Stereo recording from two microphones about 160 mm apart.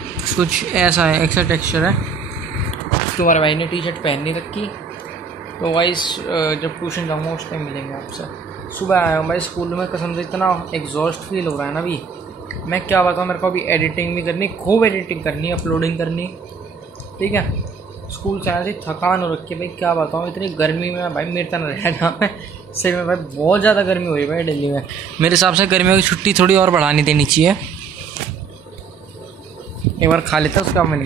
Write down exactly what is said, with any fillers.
कुछ ऐसा है, ऐसा टेक्सचर है। उसके हमारे भाई ने टी शर्ट पहननी रखी। तो वाइस जब ट्यूशन जाऊँगा उस टाइम मिलेंगे आपसे। सुबह आया हूँ भाई स्कूल में, कसम से इतना एग्जॉस्ट फील हो रहा है ना अभी, मैं क्या बताऊँ। मेरे को अभी एडिटिंग भी करनी, खूब एडिटिंग करनी, अपलोडिंग करनी, ठीक है। स्कूल से आने से थकान हो रखी है भाई, क्या बताऊँ। इतनी गर्मी में भाई मेरे तरह रहना है सही में भाई, बहुत ज़्यादा गर्मी हुई भाई दिल्ली में। मेरे हिसाब से गर्मियों की छुट्टी थोड़ी और बढ़ानी देनी चाहिए। एक बार खा लेता उसका मैंने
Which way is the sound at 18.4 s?
15° left (ahead or behind).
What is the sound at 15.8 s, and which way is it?
Speech, 15° left (ahead or behind).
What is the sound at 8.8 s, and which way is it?
Speech, 10° left (ahead or behind).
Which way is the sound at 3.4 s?
30° left (ahead or behind).